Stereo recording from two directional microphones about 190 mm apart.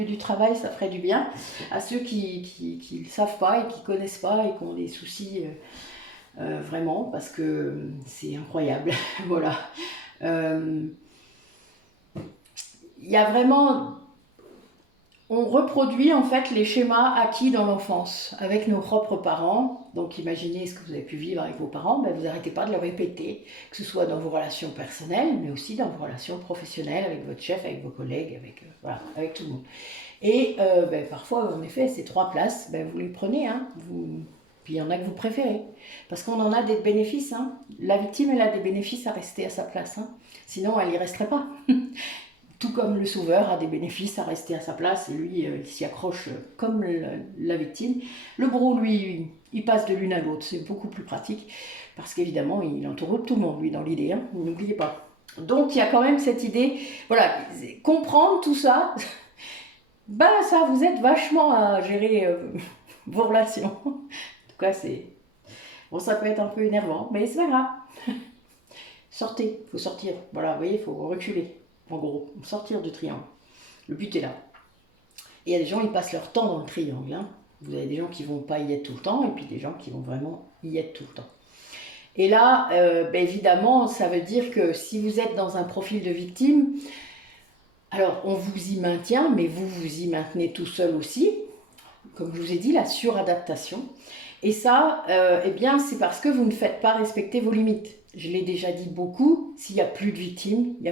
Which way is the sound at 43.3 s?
45° right (ahead or behind).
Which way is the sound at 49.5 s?
45° right (ahead or behind).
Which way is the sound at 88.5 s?
50° right (ahead or behind).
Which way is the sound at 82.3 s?
45° right (ahead or behind).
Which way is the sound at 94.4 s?
45° right (ahead or behind).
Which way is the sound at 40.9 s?
45° right (ahead or behind).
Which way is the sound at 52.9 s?
40° right (ahead or behind).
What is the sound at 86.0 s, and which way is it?
Speech, 45° right (ahead or behind).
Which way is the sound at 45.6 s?
40° right (ahead or behind).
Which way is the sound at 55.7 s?
45° right (ahead or behind).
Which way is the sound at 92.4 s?
45° right (ahead or behind).